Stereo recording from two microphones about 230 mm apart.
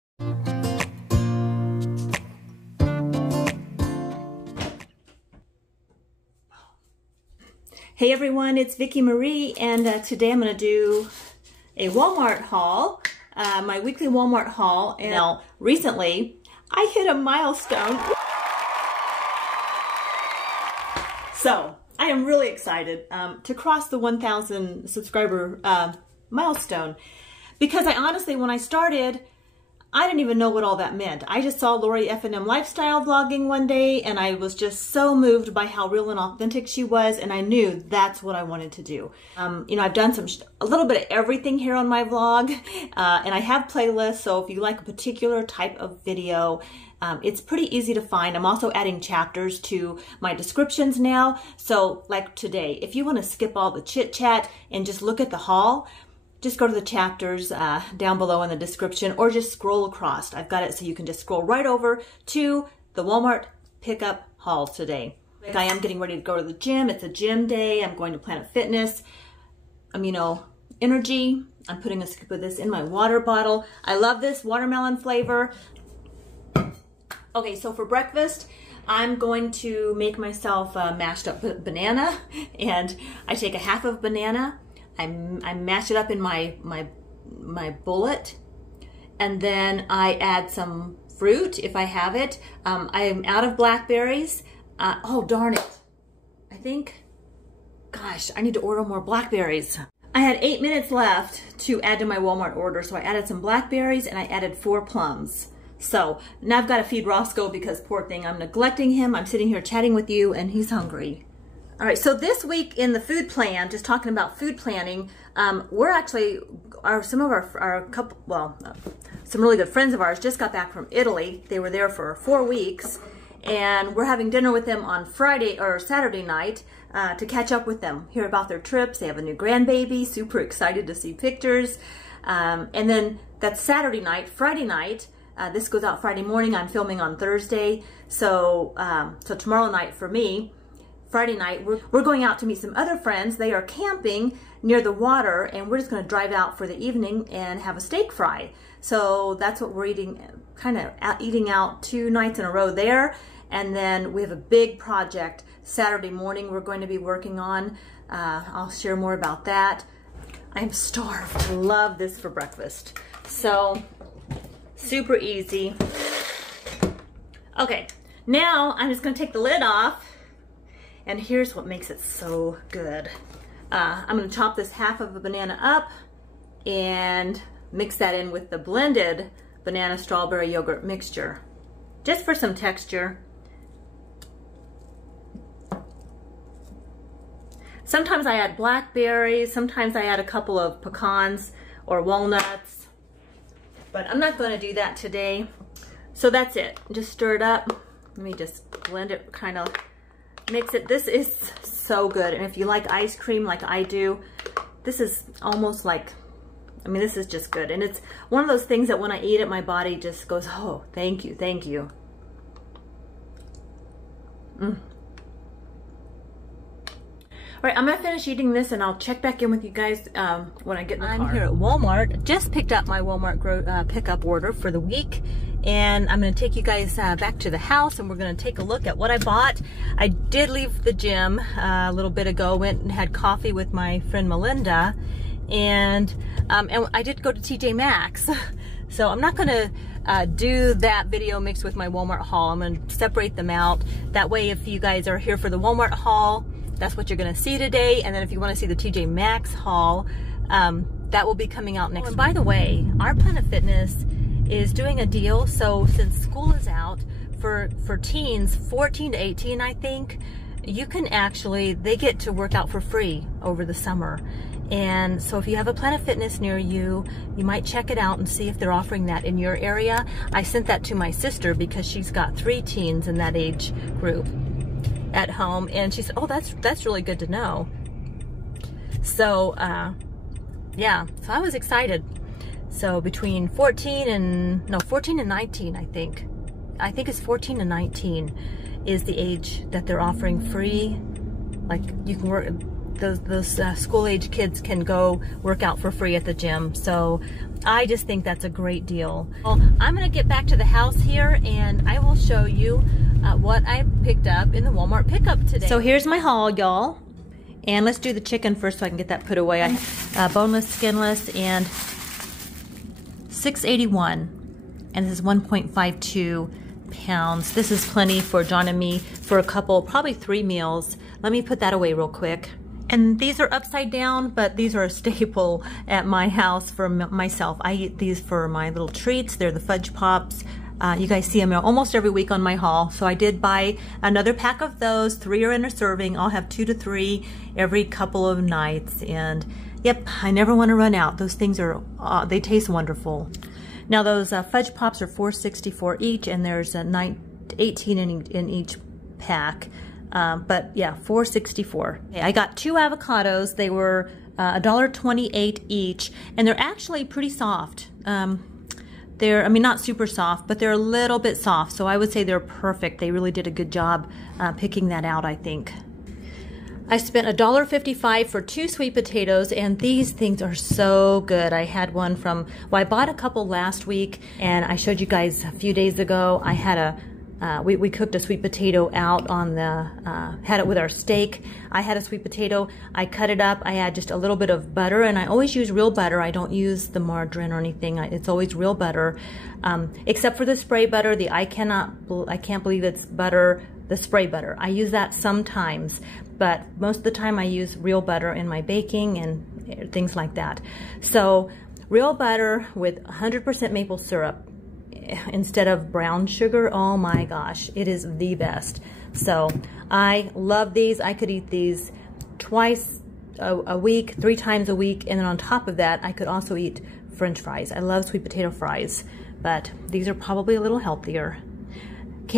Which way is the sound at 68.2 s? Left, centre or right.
Centre.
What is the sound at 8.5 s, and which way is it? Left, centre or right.
Speech, centre.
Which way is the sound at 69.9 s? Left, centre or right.
Centre.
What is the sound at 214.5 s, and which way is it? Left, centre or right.
Speech, centre.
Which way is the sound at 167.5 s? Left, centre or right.
Centre.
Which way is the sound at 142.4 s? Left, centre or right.
Centre.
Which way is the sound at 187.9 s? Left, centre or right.
Centre.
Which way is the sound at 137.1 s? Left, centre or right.
Centre.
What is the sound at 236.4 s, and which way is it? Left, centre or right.
A woman's voice, centre.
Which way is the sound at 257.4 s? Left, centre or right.
Centre.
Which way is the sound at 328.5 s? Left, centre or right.
Centre.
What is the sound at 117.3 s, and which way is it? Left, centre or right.
A woman's voice, centre.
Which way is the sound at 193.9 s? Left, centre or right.
Centre.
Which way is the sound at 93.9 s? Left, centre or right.
Centre.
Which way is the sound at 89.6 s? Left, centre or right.
Centre.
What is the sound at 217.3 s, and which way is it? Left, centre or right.
A woman's voice, centre.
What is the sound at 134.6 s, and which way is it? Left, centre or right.
A woman's voice, centre.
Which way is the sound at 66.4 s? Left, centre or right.
Right.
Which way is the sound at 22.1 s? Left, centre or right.
Centre.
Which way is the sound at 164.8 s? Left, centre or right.
Centre.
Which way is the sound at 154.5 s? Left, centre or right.
Centre.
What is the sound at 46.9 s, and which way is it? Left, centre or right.
A woman's voice, centre.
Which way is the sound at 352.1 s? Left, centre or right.
Centre.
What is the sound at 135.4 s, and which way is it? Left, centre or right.
Speech, centre.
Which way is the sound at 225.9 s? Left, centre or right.
Centre.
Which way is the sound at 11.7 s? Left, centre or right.
Centre.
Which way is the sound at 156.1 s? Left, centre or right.
Centre.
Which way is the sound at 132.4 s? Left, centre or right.
Centre.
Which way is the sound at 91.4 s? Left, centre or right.
Centre.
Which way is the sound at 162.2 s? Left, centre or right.
Centre.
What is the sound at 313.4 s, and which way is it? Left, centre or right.
A woman's voice, centre.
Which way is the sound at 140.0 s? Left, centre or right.
Centre.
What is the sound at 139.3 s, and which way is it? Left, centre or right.
Speech, centre.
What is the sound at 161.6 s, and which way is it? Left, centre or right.
A woman's voice, centre.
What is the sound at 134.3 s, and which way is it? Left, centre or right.
Speech, centre.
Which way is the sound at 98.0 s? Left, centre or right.
Centre.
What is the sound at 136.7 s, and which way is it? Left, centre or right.
A woman's voice, centre.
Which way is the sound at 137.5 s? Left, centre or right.
Centre.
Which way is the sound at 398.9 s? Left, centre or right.
Centre.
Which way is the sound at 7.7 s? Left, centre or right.
Centre.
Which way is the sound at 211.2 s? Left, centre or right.
Centre.